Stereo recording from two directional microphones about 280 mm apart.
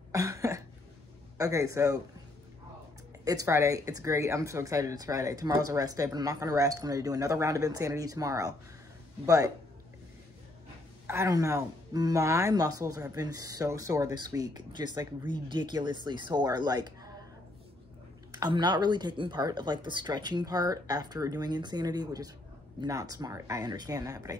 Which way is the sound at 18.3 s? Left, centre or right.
Centre.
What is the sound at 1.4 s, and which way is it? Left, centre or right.
Speech, centre.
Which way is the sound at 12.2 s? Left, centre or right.
Centre.